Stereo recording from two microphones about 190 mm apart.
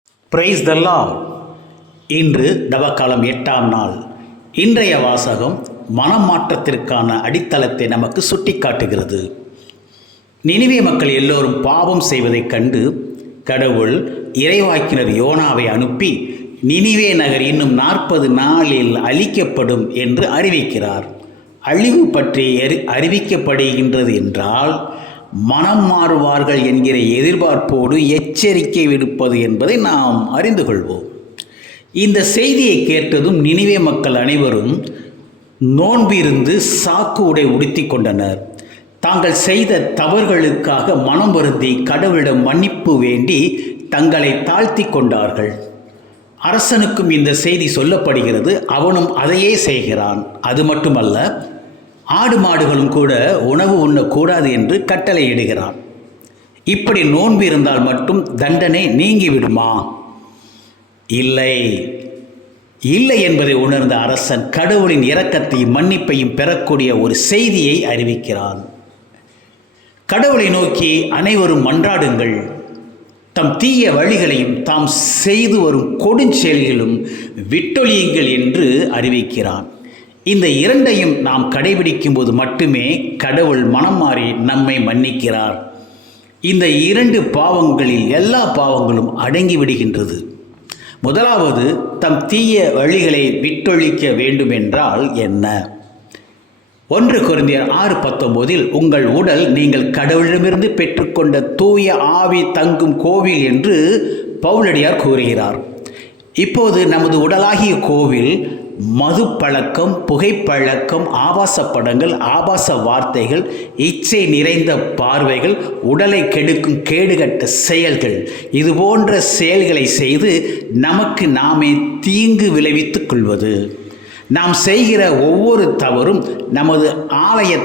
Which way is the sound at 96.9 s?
55° left (ahead or behind).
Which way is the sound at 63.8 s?
45° left (ahead or behind).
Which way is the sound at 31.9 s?
50° left (ahead or behind).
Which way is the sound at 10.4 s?
50° left (ahead or behind).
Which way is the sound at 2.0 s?
50° left (ahead or behind).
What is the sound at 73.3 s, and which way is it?
A man's voice, 50° left (ahead or behind).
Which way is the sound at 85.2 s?
50° left (ahead or behind).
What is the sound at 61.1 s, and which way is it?
Speech, 55° left (ahead or behind).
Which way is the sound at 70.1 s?
50° left (ahead or behind).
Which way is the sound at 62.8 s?
50° left (ahead or behind).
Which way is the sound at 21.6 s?
45° left (ahead or behind).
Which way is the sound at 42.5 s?
45° left (ahead or behind).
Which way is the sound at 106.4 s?
50° left (ahead or behind).